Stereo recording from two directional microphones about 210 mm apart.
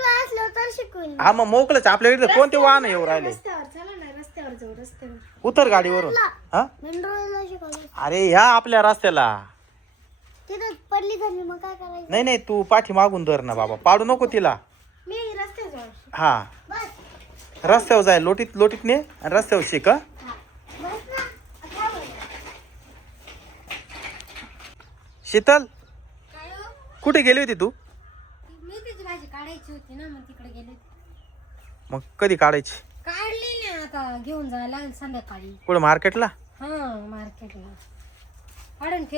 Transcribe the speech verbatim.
हा मग मोकळच आपल्याकडे कोणते वाहन येऊ राहिले उतर गाडीवरून हा अरे ह्या आपल्या रस्त्याला नाही नाही तू पाठी मागून धर ना बाबा पाडू नको तिला हा रस्त्यावर जाय लोटीत लोटीत ने आणि रस्त्यावर शिक शीतल कुठे गेली होती तू मेथीची भाजी काढायची होती ना मग तिकडे गेली मग कधी काढायची काढली ना आता घेऊन जायला लागेल संध्याकाळी कुठे मार्केटला हा मार्केटला काढून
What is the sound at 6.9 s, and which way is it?
A child's voice, 30° left (ahead or behind).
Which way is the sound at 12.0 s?
10° left (ahead or behind).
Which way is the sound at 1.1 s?
10° left (ahead or behind).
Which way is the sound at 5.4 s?
10° left (ahead or behind).